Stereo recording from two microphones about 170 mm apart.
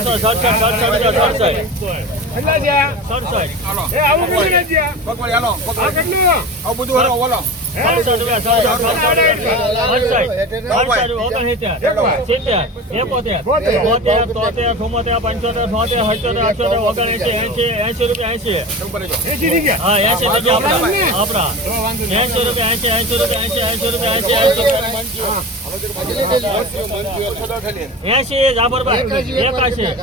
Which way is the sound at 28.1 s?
40° right (ahead or behind).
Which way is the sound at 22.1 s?
35° right (ahead or behind).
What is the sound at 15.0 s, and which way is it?
Speech, 40° right (ahead or behind).